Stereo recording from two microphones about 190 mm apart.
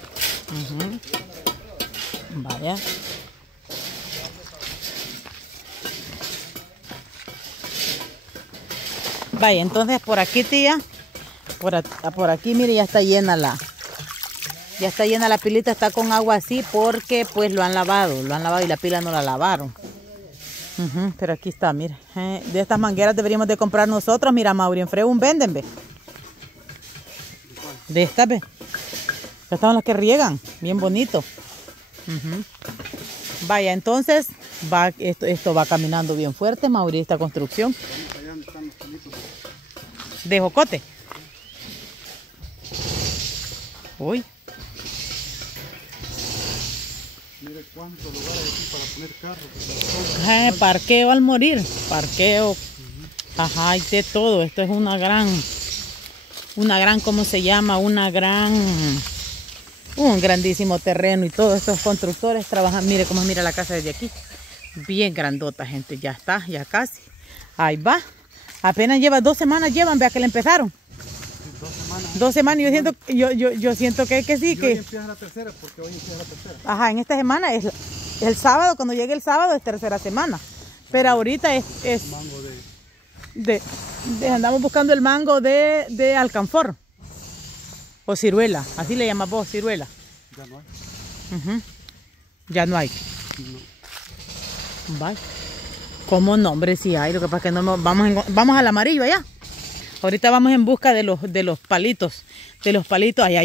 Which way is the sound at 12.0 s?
15° right (ahead or behind).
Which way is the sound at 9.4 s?
30° left (ahead or behind).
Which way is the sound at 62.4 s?
30° right (ahead or behind).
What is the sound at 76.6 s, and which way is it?
Speech, 15° left (ahead or behind).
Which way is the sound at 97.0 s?
15° left (ahead or behind).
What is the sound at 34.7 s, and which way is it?
Speech, 10° right (ahead or behind).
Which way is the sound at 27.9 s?
25° right (ahead or behind).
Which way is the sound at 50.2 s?
30° left (ahead or behind).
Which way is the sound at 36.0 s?
30° right (ahead or behind).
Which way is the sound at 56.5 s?
30° left (ahead or behind).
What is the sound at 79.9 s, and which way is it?
Speech, centre (ahead or behind).